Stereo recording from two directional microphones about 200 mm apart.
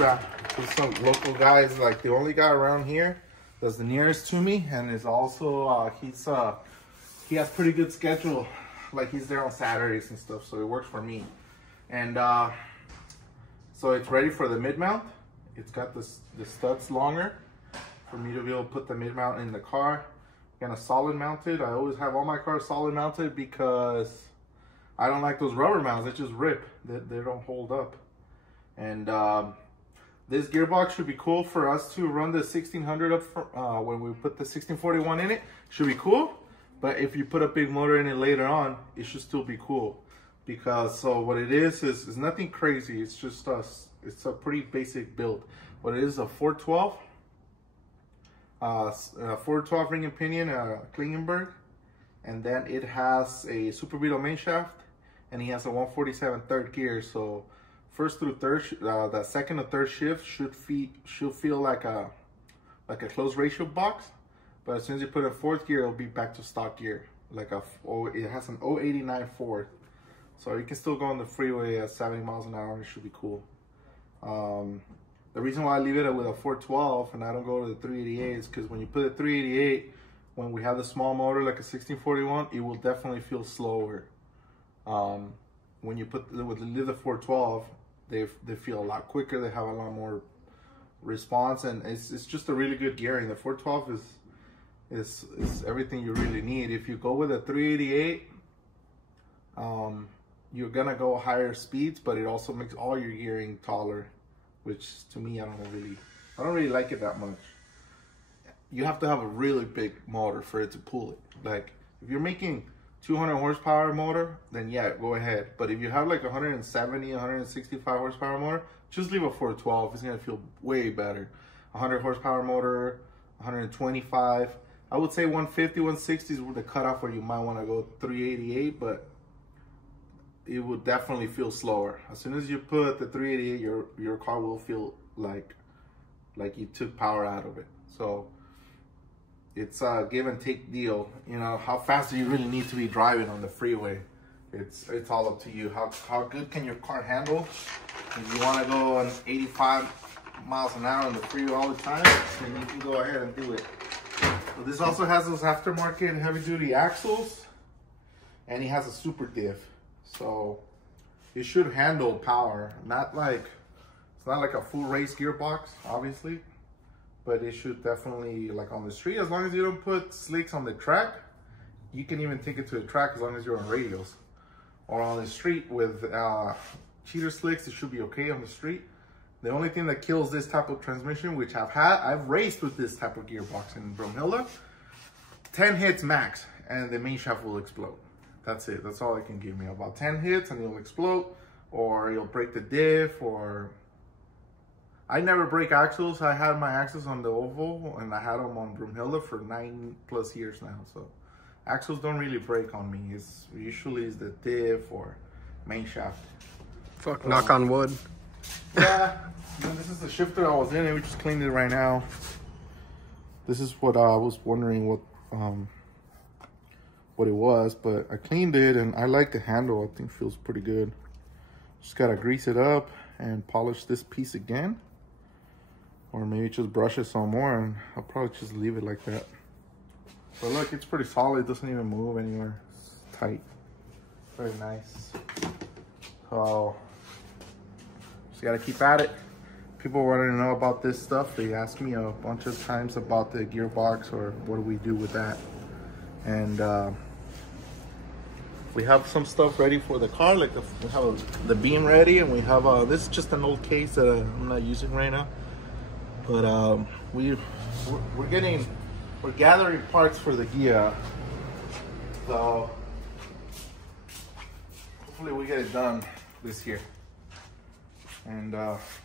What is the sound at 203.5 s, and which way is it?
Speech, 10° right (ahead or behind).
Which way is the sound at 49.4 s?
5° right (ahead or behind).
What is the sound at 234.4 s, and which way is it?
Speech, 5° right (ahead or behind).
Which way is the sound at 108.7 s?
10° right (ahead or behind).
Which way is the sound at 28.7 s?
5° right (ahead or behind).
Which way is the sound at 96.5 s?
10° right (ahead or behind).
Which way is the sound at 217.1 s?
25° right (ahead or behind).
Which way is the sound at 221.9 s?
15° right (ahead or behind).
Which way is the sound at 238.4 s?
Centre (ahead or behind).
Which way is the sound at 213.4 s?
25° right (ahead or behind).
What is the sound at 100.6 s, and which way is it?
Speech, 10° right (ahead or behind).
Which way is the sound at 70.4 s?
10° right (ahead or behind).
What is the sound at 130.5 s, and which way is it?
Speech, 10° right (ahead or behind).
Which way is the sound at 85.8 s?
10° right (ahead or behind).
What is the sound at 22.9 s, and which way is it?
Speech, 10° right (ahead or behind).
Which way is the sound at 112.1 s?
10° right (ahead or behind).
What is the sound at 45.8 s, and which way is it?
Speech, 10° right (ahead or behind).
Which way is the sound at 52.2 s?
10° right (ahead or behind).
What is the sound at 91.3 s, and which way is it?
Speech, 10° right (ahead or behind).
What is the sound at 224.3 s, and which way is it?
Speech, 20° right (ahead or behind).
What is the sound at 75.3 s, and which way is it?
Speech, 10° right (ahead or behind).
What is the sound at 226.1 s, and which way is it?
Speech, 20° right (ahead or behind).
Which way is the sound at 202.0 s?
10° right (ahead or behind).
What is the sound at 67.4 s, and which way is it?
Speech, 10° right (ahead or behind).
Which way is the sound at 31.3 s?
10° right (ahead or behind).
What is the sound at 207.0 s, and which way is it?
Speech, 5° right (ahead or behind).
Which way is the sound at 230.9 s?
15° left (ahead or behind).